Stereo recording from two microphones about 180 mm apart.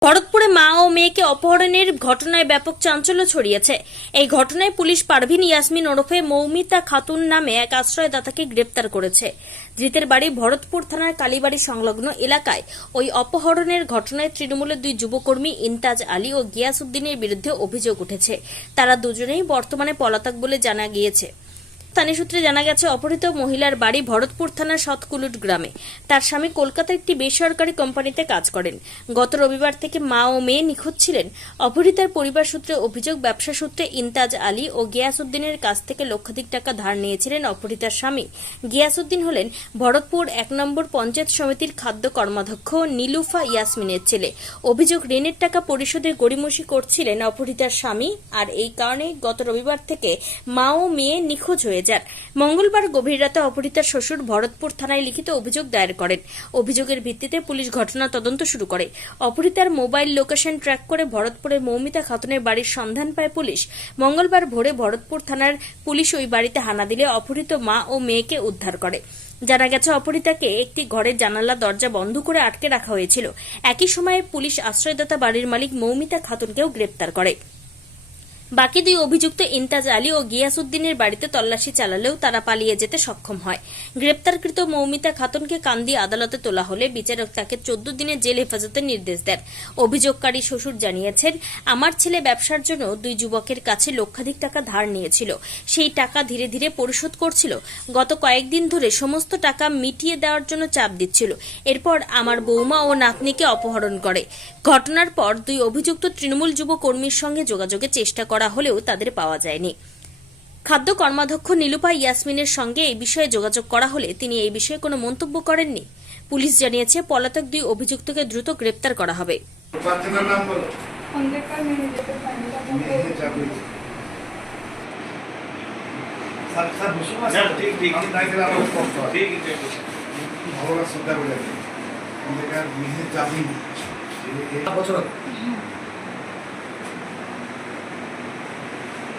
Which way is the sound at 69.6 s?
5° left (ahead or behind).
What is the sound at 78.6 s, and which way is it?
A woman's voice, 10° left (ahead or behind).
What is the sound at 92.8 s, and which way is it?
A woman's voice, 5° left (ahead or behind).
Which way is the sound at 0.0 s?
5° left (ahead or behind).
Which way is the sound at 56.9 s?
10° left (ahead or behind).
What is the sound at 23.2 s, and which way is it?
A woman's voice, centre (ahead or behind).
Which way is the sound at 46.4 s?
10° left (ahead or behind).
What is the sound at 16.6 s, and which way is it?
Speech, 5° left (ahead or behind).